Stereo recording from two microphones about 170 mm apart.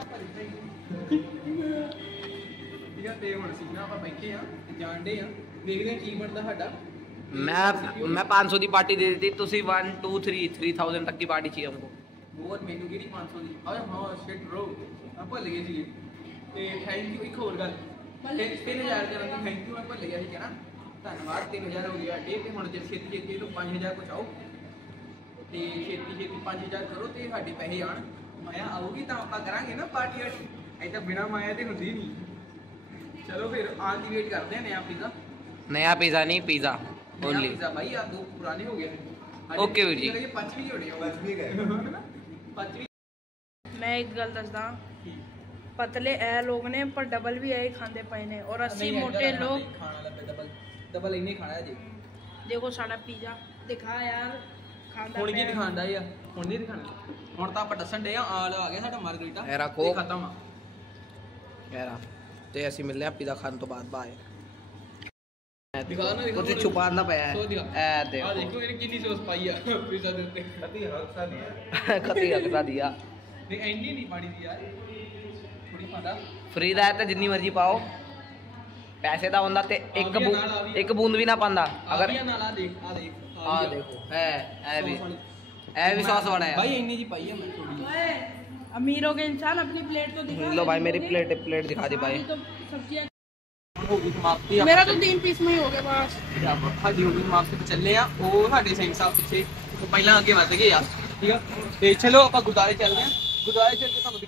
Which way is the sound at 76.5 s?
5° right (ahead or behind).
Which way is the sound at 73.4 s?
90° right.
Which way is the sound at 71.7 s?
5° right (ahead or behind).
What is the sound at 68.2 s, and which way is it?
A man's voice, 75° right (ahead or behind).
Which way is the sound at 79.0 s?
5° right (ahead or behind).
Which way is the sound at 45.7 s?
15° right (ahead or behind).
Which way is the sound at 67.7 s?
Centre (ahead or behind).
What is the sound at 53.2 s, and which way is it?
A woman's voice, 20° left (ahead or behind).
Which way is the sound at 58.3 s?
40° right (ahead or behind).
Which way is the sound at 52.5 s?
Centre (ahead or behind).